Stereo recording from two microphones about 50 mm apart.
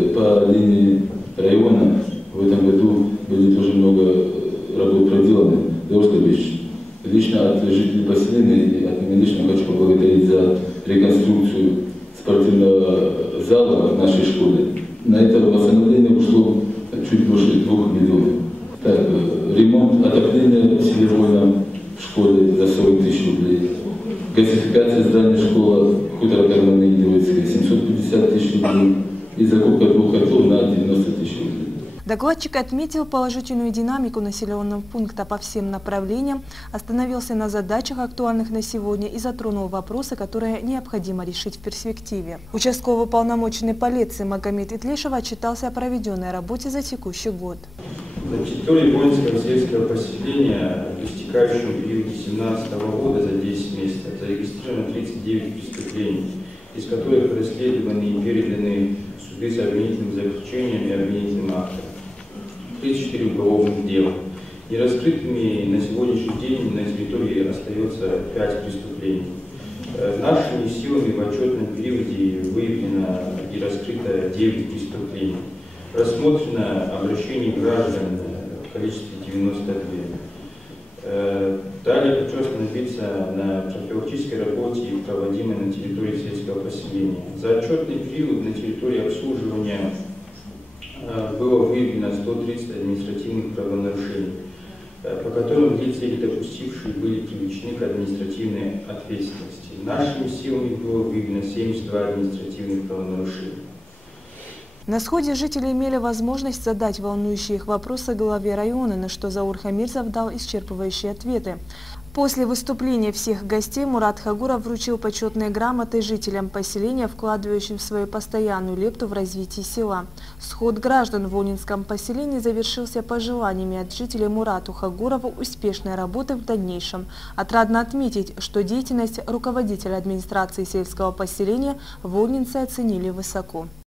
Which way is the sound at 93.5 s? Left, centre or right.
Centre.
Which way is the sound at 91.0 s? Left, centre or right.
Centre.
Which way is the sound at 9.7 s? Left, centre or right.
Centre.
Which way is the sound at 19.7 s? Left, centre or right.
Centre.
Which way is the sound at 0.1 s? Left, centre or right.
Centre.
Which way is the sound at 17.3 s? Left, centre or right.
Centre.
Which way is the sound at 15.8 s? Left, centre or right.
Centre.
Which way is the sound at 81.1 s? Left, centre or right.
Centre.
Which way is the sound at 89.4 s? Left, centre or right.
Centre.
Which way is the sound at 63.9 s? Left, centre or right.
Centre.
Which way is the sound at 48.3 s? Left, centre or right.
Centre.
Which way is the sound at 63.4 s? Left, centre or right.
Centre.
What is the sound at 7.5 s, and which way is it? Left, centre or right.
A man's voice, centre.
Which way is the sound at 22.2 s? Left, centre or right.
Centre.